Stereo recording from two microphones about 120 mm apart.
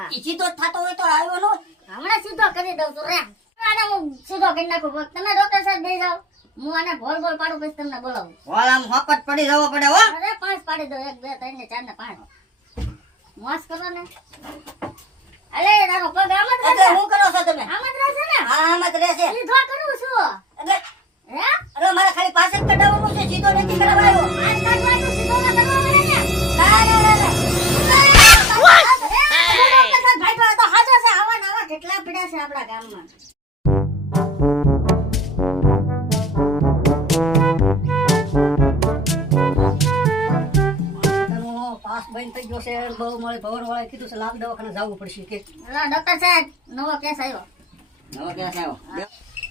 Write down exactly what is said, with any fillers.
ઈ સીધો થતો હોય તો આવ્યો નો હમણાં સીધો કરી દઉં છું રે આને હું સીધો કરી નાખું તમે ડોક્ટર સાહેબ દઈ જાવ હું આને ભોલ ભોલ પાડું પછી તમને બોલાવું ભોલ આમ હોકટ પડી જવો પડે હો અરે પાંચ પાડી દો એક બે ત્રણ ને ચાર ને પાંચ મોસ કરો ને અલે તારો પગ આમ જ રહે હું કરો છો તમે આમ જ રહેશે ને હા આમ જ રહેશે સીધો કરું છું અરે હે અરે મારે ખાલી પાસ જ કઢાવવાનું છે સીધો નથી કરાવવાનો પાસ કાઢવાનું સીધો ના કરવા પડે ને ના ના ના ભાઈ તો હાજો છે આવા નવા કેટલા પડ્યા છે આપણા ગામમાં થઈ ગયો છે બહુ મળે ભવન વાળા કીધું છે લાખ દવાખાને જવું પડશે કે ડોક્ટર સાહેબ નવો કેસ આવ્યો નવો કેસ આવ્યો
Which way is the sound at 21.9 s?
15° right (ahead or behind).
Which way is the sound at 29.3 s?
Centre (ahead or behind).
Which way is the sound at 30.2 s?
55° right (ahead or behind).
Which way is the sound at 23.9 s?
Centre (ahead or behind).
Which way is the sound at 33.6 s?
Centre (ahead or behind).